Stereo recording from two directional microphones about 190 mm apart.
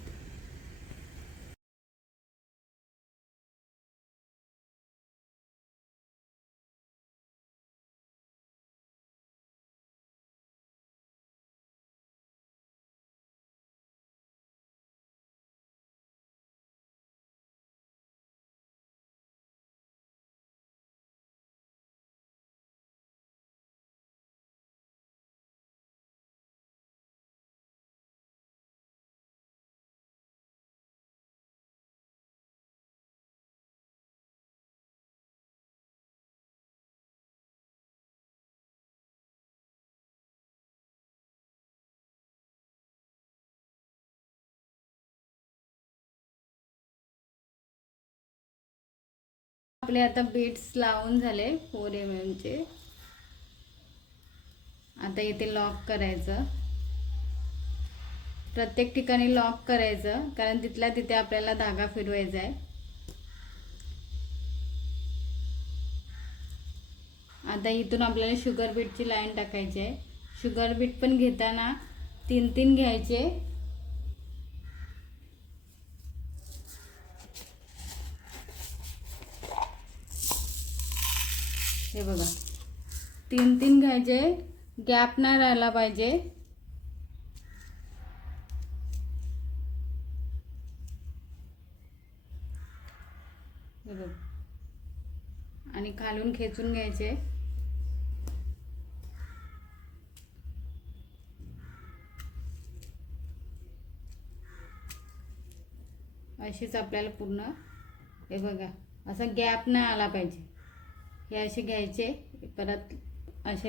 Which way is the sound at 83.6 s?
15° left (ahead or behind).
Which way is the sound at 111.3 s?
40° left (ahead or behind).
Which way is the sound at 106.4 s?
40° left (ahead or behind).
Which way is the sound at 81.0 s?
5° left (ahead or behind).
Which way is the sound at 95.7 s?
45° left (ahead or behind).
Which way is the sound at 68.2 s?
35° left (ahead or behind).